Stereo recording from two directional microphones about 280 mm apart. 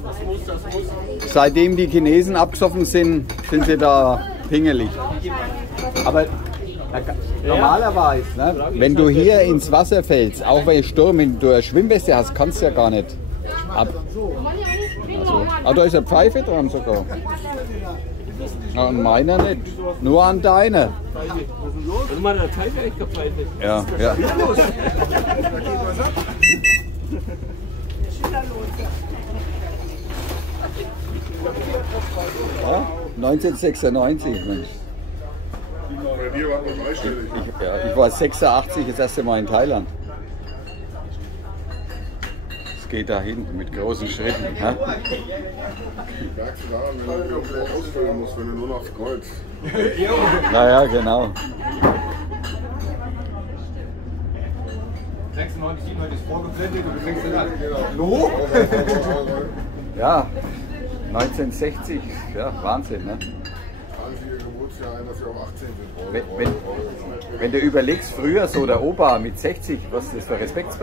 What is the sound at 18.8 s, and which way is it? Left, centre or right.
Speech, centre.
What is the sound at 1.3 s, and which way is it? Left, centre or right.
Speech, centre.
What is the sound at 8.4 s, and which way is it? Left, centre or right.
Speech, left.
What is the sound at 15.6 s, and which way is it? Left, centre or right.
Speech, left.